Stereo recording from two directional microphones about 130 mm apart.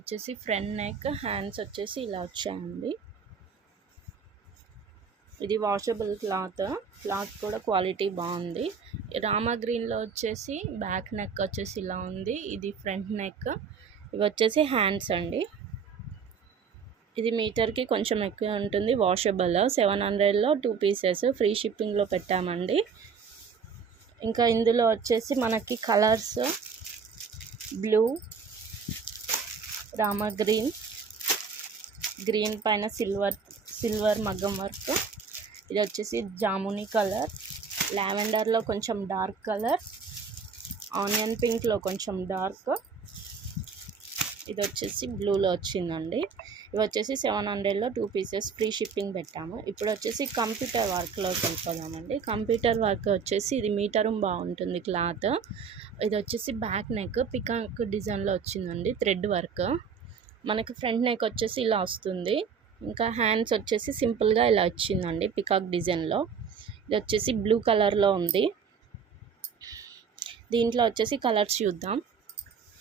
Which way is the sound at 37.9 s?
40° right (ahead or behind).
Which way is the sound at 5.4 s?
30° right (ahead or behind).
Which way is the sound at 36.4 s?
10° right (ahead or behind).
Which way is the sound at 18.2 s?
45° right (ahead or behind).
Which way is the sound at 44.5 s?
40° right (ahead or behind).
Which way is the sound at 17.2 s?
40° right (ahead or behind).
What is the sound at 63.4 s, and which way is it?
Speech, 40° right (ahead or behind).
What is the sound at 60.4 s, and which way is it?
Speech, 40° right (ahead or behind).